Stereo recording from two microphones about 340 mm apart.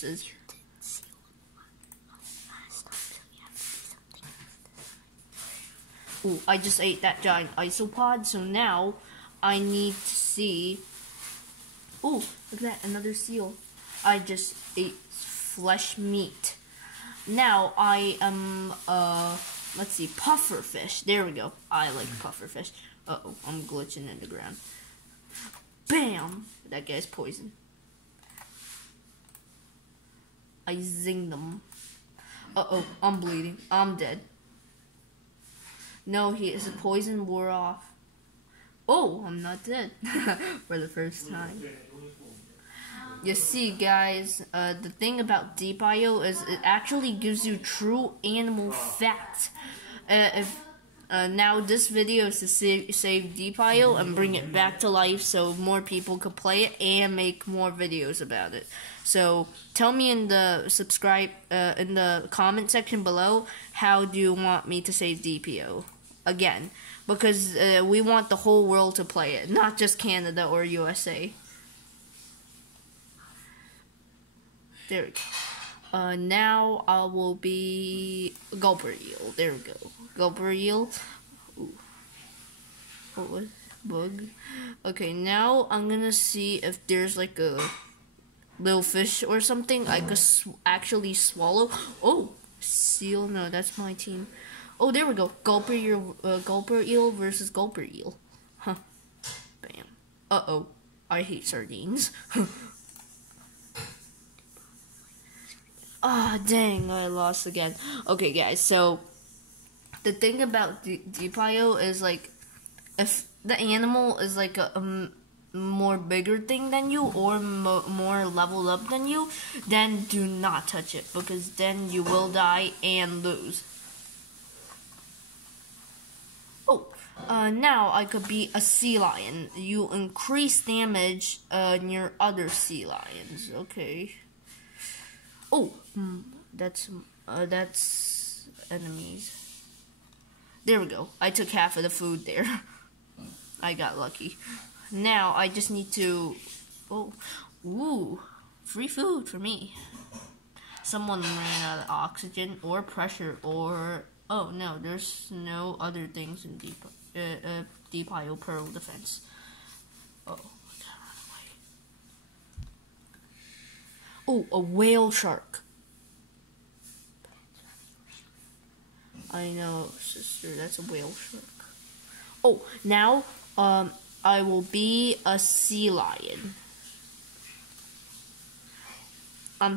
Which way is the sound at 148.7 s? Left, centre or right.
Right.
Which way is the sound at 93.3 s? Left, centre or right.
Right.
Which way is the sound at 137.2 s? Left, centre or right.
Right.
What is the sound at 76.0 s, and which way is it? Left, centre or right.
Speech, right.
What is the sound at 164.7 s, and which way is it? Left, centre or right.
A woman's voice, centre.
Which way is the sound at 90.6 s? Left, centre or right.
Right.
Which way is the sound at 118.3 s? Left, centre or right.
Centre.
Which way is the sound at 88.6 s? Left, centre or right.
Right.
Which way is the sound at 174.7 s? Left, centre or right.
Right.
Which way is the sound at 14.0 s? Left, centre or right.
Right.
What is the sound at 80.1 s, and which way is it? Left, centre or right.
Speech, right.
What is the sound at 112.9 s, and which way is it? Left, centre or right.
A woman's voice, right.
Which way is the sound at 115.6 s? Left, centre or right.
Right.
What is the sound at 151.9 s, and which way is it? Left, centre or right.
Speech, centre.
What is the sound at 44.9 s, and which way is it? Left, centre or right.
Speech, right.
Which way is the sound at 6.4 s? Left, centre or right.
Centre.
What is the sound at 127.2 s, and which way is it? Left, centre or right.
Speech, right.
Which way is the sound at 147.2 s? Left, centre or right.
Right.